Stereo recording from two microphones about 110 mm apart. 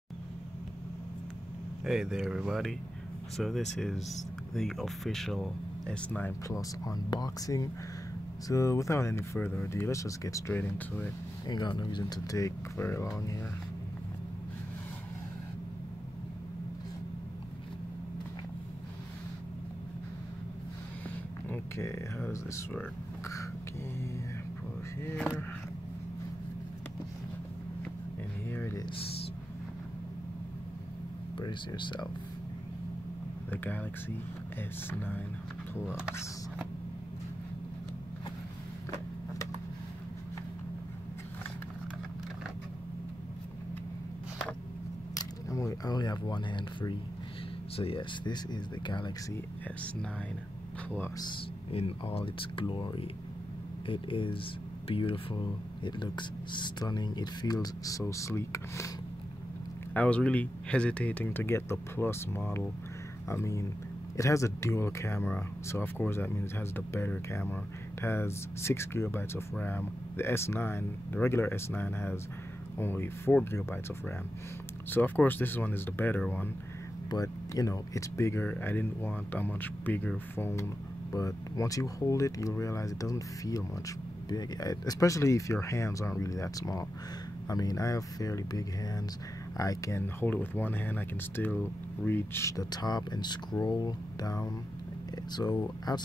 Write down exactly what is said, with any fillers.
Hey there everybody, so this is the official S nine Plus unboxing. So without any further ado, let's just get straight into it. Ain't got no reason to take very long here. Okay, how does this work? Okay, pull here, and here it is. Brace yourself. The Galaxy S nine Plus. I'm only, I only have one hand free. So yes, this is the Galaxy S nine Plus in all its glory. It is beautiful. It looks stunning. It feels so sleek. I was really hesitating to get the Plus model. I mean, it has a dual camera, so of course that means it has the better camera. It has six gigabytes of RAM. The S nine, the regular S nine, has only four gigabytes of RAM. So of course this one is the better one, but you know, it's bigger. I didn't want a much bigger phone, but once you hold it, you'll realize it doesn't feel much big, especially if your hands aren't really that small. I mean, I have fairly big hands. I can hold it with one hand. I can still reach the top and scroll down. So outside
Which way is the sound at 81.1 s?
30° left (ahead or behind).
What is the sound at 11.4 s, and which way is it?
Speech, 40° left (ahead or behind).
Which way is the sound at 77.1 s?
30° left (ahead or behind).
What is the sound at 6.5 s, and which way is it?
Speech, 35° left (ahead or behind).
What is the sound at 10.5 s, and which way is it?
Speech, 20° left (ahead or behind).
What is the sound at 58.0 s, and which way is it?
Speech, 25° left (ahead or behind).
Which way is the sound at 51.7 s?
60° left (ahead or behind).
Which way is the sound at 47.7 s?
55° left (ahead or behind).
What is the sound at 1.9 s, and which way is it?
Speech, centre (ahead or behind).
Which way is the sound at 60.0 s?
10° left (ahead or behind).